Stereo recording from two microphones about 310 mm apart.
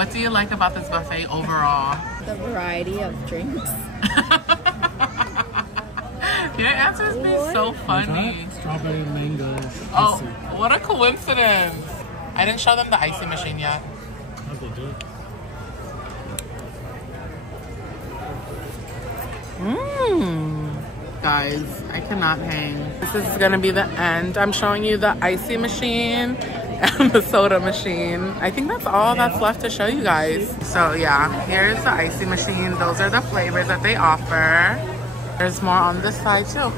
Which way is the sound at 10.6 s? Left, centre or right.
Centre.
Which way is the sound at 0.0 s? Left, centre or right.
Centre.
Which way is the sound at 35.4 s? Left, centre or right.
Centre.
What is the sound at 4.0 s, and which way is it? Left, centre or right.
Snicker, centre.